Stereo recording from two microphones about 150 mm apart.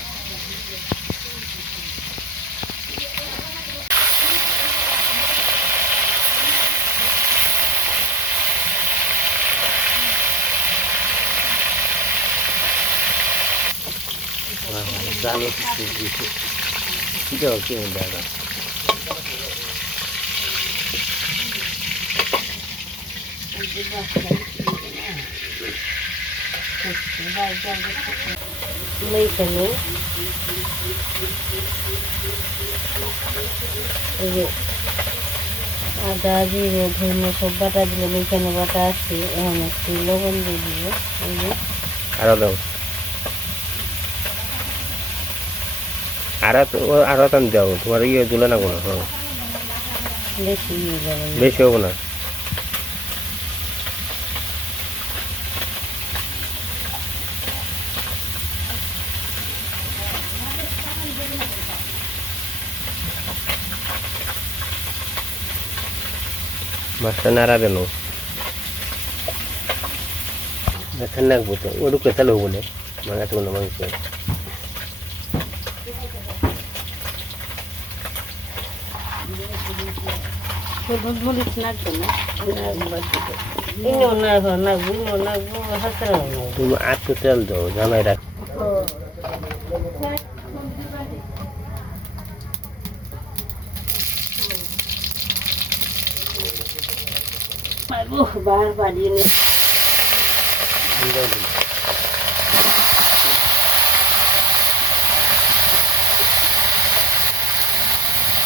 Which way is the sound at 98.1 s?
35° right (ahead or behind).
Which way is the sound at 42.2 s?
5° right (ahead or behind).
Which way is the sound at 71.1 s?
5° right (ahead or behind).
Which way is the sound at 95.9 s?
15° right (ahead or behind).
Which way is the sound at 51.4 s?
Centre (ahead or behind).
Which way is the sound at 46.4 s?
5° right (ahead or behind).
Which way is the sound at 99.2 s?
15° right (ahead or behind).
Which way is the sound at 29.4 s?
5° right (ahead or behind).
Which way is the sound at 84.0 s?
5° right (ahead or behind).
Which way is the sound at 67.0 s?
Centre (ahead or behind).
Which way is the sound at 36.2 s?
5° right (ahead or behind).